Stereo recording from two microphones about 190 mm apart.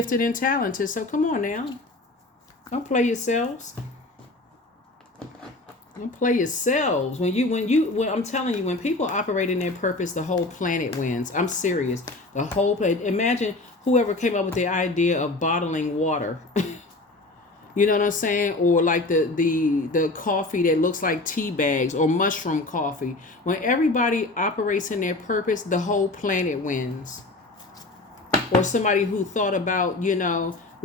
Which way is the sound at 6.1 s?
45° left (ahead or behind).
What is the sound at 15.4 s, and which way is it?
Speech, 40° left (ahead or behind).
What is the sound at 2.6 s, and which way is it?
Speech, 40° left (ahead or behind).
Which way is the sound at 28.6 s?
40° left (ahead or behind).